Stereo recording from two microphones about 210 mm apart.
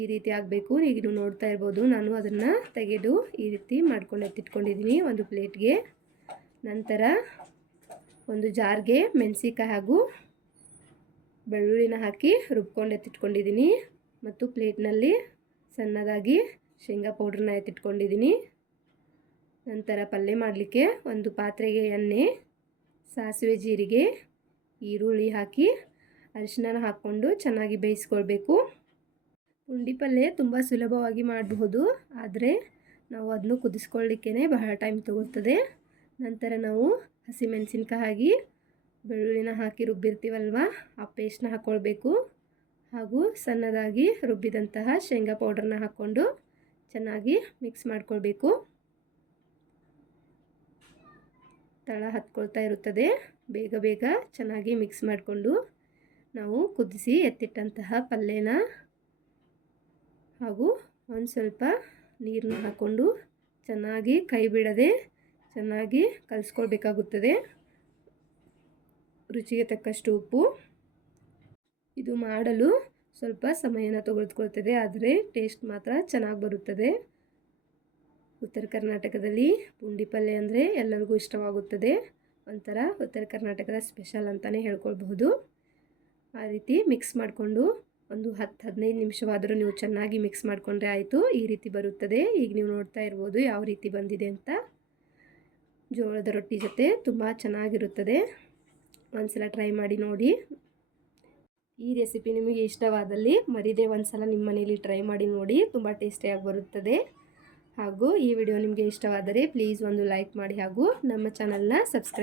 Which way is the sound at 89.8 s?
55° right (ahead or behind).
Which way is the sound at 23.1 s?
50° right (ahead or behind).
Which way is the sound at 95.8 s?
50° right (ahead or behind).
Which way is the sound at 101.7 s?
55° right (ahead or behind).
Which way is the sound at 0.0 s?
55° right (ahead or behind).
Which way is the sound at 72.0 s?
45° right (ahead or behind).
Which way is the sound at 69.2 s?
55° right (ahead or behind).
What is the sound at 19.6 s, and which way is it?
Speech, 55° right (ahead or behind).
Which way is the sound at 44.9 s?
55° right (ahead or behind).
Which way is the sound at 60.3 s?
55° right (ahead or behind).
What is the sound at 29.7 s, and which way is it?
A woman's voice, 50° right (ahead or behind).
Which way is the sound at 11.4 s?
55° right (ahead or behind).